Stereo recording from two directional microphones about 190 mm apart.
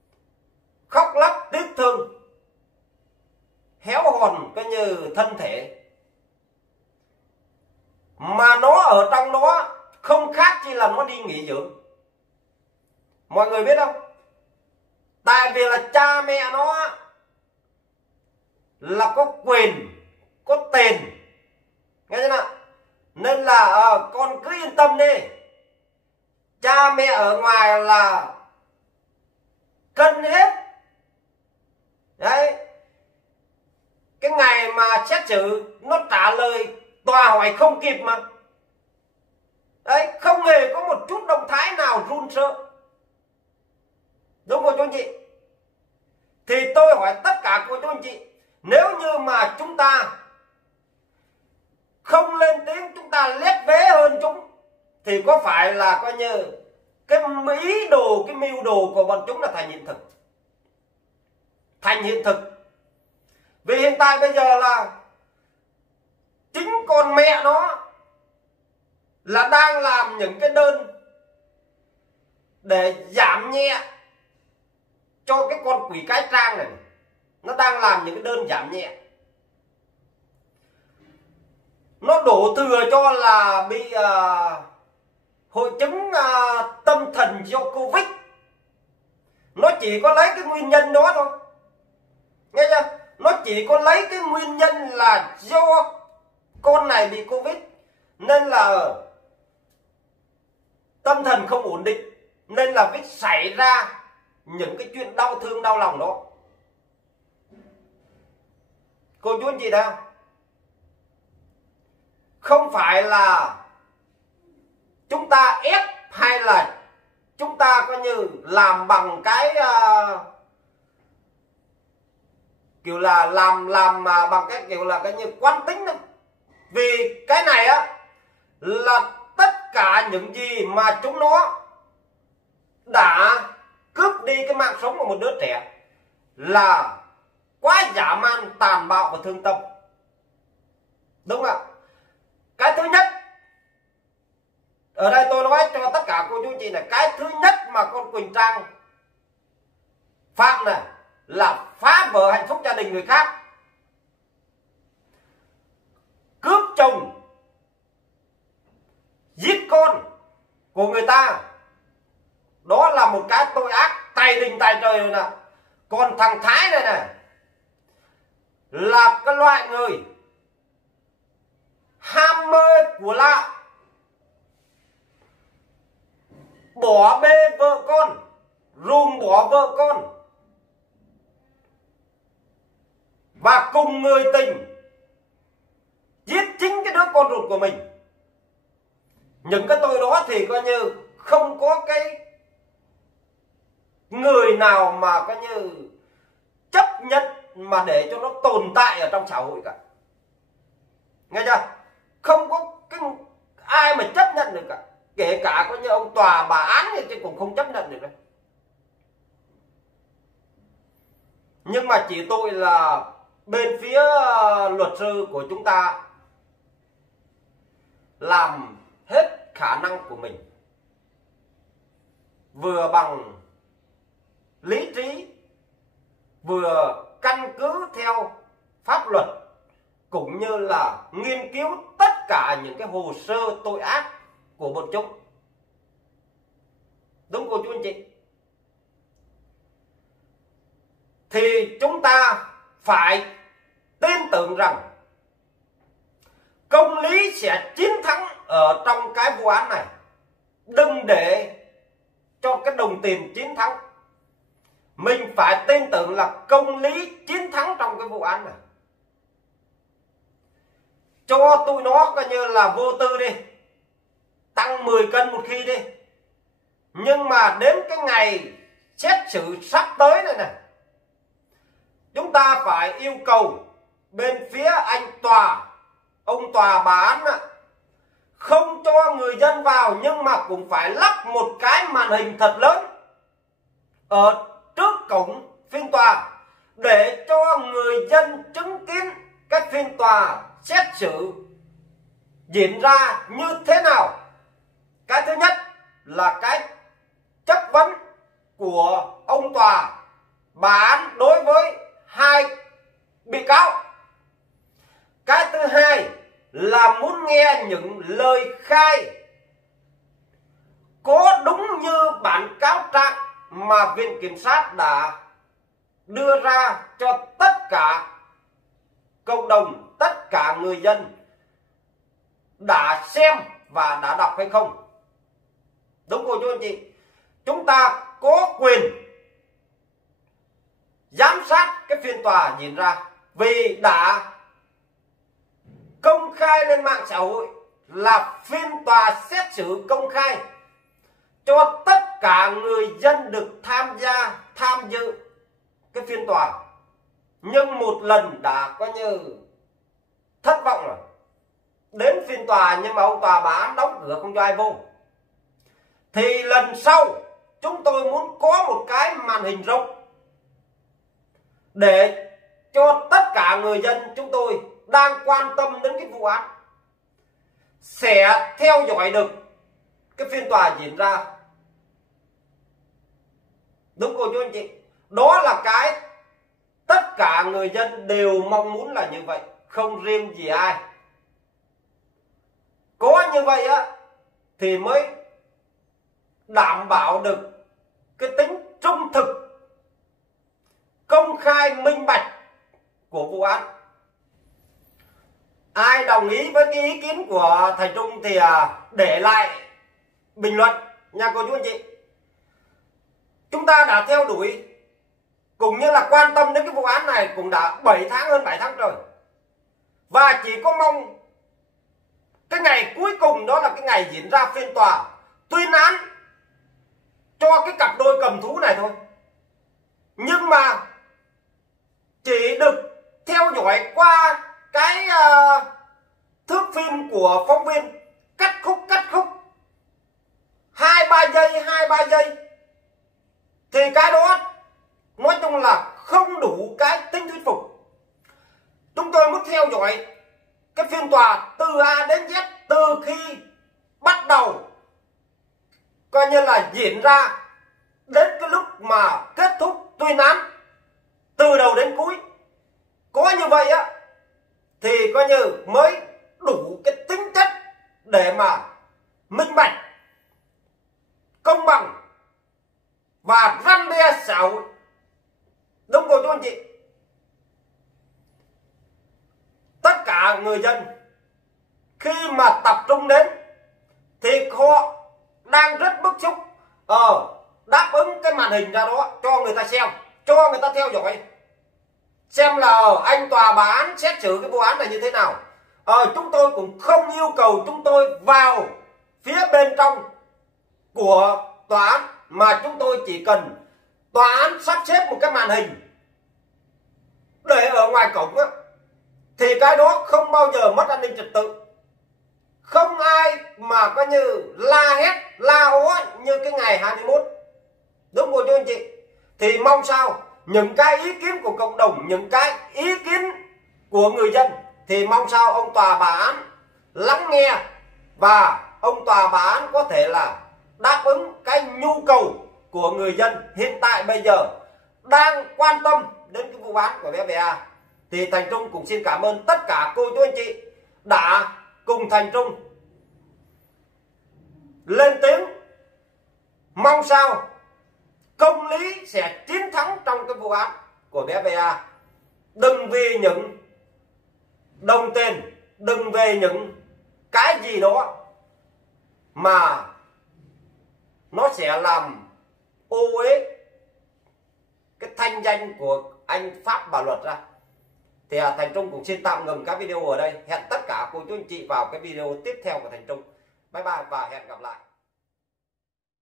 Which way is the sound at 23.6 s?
10° right (ahead or behind).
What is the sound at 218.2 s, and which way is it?
A man's voice, 10° right (ahead or behind).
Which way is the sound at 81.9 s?
10° right (ahead or behind).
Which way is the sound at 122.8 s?
10° right (ahead or behind).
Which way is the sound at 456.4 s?
15° right (ahead or behind).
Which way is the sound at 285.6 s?
10° right (ahead or behind).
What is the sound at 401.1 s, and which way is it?
A woman's voice, 15° right (ahead or behind).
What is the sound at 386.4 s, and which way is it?
A woman's voice, 10° right (ahead or behind).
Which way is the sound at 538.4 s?
15° right (ahead or behind).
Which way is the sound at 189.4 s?
10° right (ahead or behind).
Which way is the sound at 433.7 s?
15° right (ahead or behind).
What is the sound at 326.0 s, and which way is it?
Speech, 10° right (ahead or behind).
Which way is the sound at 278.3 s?
10° right (ahead or behind).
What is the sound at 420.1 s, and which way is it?
A woman's voice, 10° right (ahead or behind).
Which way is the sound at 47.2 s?
10° right (ahead or behind).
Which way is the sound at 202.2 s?
10° right (ahead or behind).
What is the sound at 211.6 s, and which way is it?
A woman's voice, 10° right (ahead or behind).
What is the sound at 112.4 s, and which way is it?
Speech, 10° right (ahead or behind).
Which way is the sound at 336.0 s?
10° right (ahead or behind).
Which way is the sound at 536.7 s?
15° right (ahead or behind).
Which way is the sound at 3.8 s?
10° right (ahead or behind).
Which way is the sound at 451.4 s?
10° right (ahead or behind).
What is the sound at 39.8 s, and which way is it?
Speech, 10° right (ahead or behind).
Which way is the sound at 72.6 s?
10° right (ahead or behind).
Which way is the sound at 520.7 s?
15° right (ahead or behind).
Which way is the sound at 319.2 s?
10° right (ahead or behind).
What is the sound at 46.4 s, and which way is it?
Speech, 10° right (ahead or behind).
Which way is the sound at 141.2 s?
10° right (ahead or behind).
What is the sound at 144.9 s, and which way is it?
Speech, 10° right (ahead or behind).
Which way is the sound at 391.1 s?
10° right (ahead or behind).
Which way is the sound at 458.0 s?
15° right (ahead or behind).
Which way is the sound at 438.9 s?
10° right (ahead or behind).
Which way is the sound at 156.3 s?
10° right (ahead or behind).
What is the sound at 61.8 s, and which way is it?
Speech, 10° right (ahead or behind).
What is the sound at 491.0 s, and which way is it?
A woman's voice, 15° right (ahead or behind).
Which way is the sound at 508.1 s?
15° right (ahead or behind).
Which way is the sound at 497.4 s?
15° right (ahead or behind).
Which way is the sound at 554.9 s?
15° right (ahead or behind).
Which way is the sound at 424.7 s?
10° right (ahead or behind).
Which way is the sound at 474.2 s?
15° right (ahead or behind).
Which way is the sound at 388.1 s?
15° right (ahead or behind).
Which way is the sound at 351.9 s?
10° right (ahead or behind).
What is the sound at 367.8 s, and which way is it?
Speech, 10° right (ahead or behind).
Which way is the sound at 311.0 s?
10° right (ahead or behind).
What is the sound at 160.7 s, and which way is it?
A woman's voice, 10° right (ahead or behind).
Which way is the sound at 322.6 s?
10° right (ahead or behind).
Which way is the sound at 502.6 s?
20° right (ahead or behind).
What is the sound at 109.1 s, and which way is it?
Speech, 10° right (ahead or behind).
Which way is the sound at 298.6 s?
10° right (ahead or behind).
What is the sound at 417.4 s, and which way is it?
A woman's voice, 10° right (ahead or behind).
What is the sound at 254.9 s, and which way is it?
A man's voice, 10° right (ahead or behind).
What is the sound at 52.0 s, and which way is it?
Speech, 10° right (ahead or behind).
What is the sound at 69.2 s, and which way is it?
Speech, 10° right (ahead or behind).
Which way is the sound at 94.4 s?
10° right (ahead or behind).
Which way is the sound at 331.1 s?
10° right (ahead or behind).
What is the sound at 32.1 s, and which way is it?
Speech, 10° right (ahead or behind).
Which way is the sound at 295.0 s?
10° right (ahead or behind).